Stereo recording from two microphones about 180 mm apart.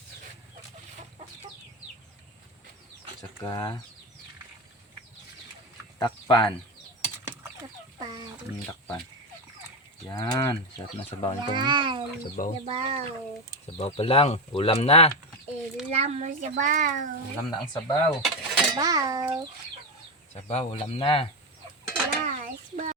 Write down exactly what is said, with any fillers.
Saka takpan. Takpan. Hmm, takpan. Yan, sarap na sabaw nito. Sabaw. Sabaw. Sabaw pa lang, ulam na. Ulam mo sabaw. Ulam na ang sabaw. Sabaw. Sabaw, ulam na.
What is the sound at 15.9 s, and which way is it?
A child's voice, 35° right (ahead or behind).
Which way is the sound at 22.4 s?
45° right (ahead or behind).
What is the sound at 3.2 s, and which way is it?
Speech, 25° left (ahead or behind).